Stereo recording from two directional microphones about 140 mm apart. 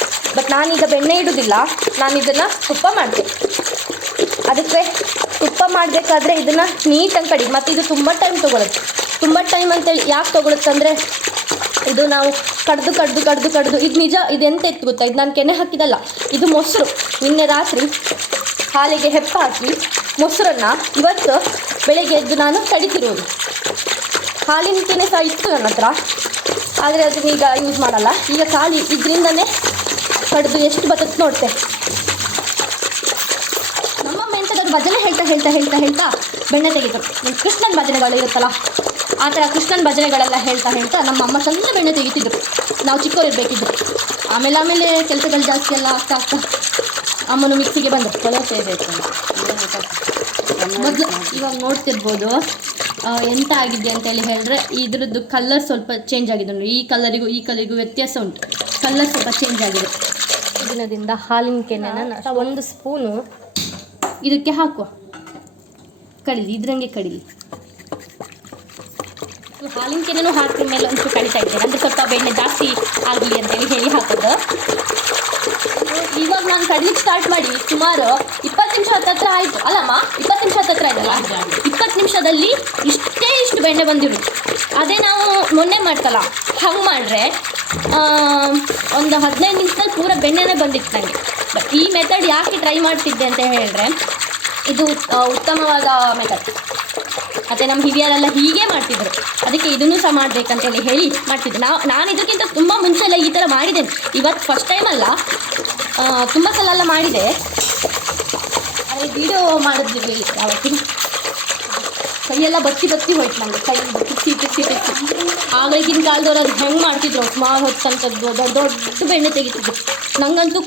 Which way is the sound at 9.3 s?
25° right (ahead or behind).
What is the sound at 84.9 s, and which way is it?
Speech, 40° right (ahead or behind).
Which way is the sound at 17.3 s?
30° right (ahead or behind).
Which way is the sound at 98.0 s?
35° right (ahead or behind).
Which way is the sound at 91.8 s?
40° right (ahead or behind).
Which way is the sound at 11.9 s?
15° right (ahead or behind).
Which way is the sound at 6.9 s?
5° right (ahead or behind).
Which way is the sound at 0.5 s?
10° right (ahead or behind).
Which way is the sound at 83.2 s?
40° right (ahead or behind).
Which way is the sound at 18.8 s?
5° right (ahead or behind).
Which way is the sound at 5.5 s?
20° right (ahead or behind).